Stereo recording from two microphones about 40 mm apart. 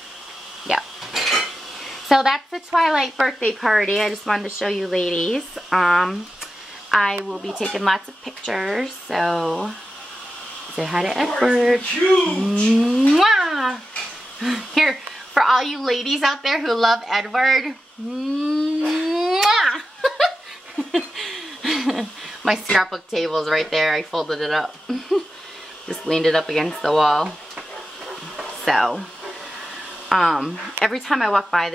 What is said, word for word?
Yep. So that's the Twilight birthday party. I just wanted to show you ladies. Um, I will be taking lots of pictures, so say hi to Edward. Mwah! Here, for all you ladies out there who love Edward, mwah! My scrapbook table is right there. I folded it up. Just leaned it up against the wall. So, um, every time I walk by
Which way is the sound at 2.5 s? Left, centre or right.
Centre.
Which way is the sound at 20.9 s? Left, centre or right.
Centre.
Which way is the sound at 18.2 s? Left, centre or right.
Centre.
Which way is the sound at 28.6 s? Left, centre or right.
Centre.